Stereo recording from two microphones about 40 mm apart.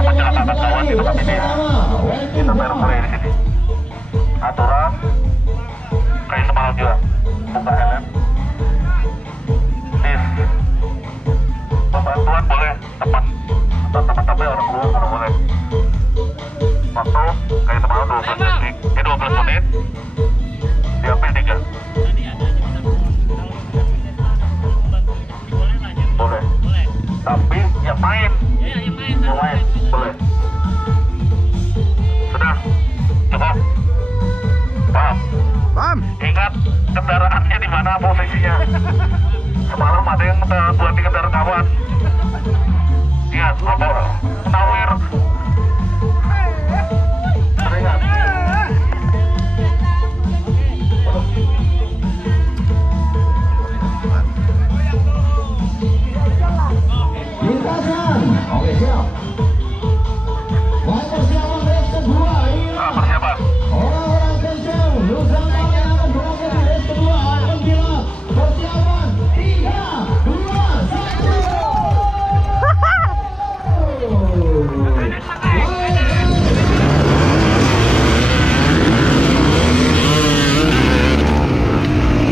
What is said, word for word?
Pasti kawan di tempat ini. Kita bayar mulai di sini. Aturan kayak semalam juga. Buka helm. Nis. Pembantuan boleh teman atau teman-teman orang luar mana boleh. Waktu kayak semalam dua belas detik. Eh dua belas menit. Diambil tiga. Boleh. Tapi yang main. Ya, yang main. Yang main. Boleh. Sudah. Cukup. Paham? Paham. Ingat kendaraannya di mana posisinya. Semalam ada yang buat di kendaraan kawan. Ingat, motor menawir. Ingat. Lintasan. Oke, siap. Baik, persiapan race kedua. Ah, persiapan. Orang-orang kencang, Nusantara yang akan berangkat di race kedua akan bila persiapan tiga, dua, satu.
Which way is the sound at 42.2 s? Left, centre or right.
Left.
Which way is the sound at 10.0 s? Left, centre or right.
Left.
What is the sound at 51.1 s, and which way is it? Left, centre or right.
Music, left.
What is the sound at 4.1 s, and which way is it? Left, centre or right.
Music, left.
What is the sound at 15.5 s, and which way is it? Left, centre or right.
Music, left.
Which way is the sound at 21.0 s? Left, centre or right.
Centre.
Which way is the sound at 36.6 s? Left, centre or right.
Left.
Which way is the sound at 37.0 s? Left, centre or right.
Centre.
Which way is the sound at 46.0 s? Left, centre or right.
Left.